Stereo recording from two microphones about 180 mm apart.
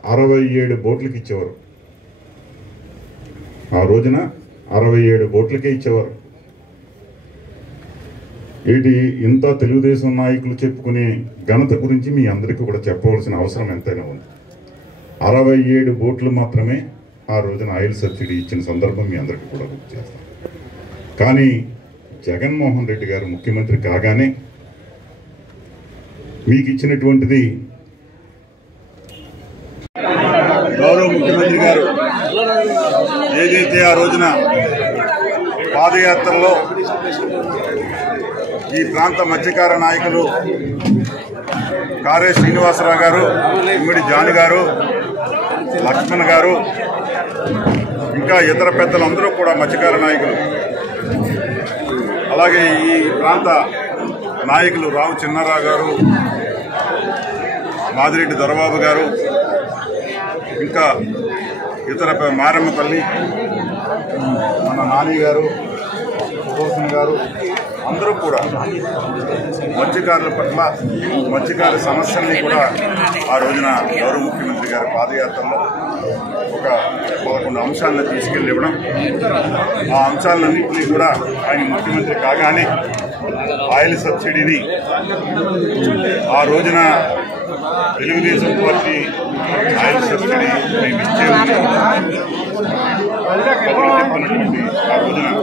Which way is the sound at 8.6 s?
55° left (ahead or behind).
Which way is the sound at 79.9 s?
10° left (ahead or behind).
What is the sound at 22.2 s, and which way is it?
Speech, 60° left (ahead or behind).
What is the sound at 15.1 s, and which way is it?
Speech, 55° left (ahead or behind).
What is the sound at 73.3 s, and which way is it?
Speech, 10° left (ahead or behind).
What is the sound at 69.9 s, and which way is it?
A man's voice, 15° left (ahead or behind).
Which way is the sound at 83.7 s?
15° left (ahead or behind).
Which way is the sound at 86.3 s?
10° left (ahead or behind).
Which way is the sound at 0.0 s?
55° left (ahead or behind).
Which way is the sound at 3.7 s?
60° left (ahead or behind).